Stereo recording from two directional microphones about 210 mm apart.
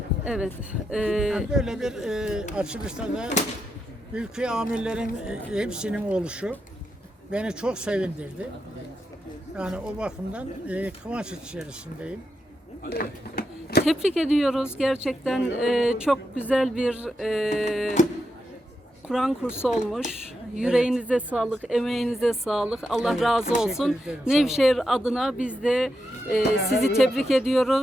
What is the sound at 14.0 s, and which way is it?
Speech, 5° right (ahead or behind).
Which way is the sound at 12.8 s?
45° left (ahead or behind).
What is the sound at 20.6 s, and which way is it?
Speech, 5° right (ahead or behind).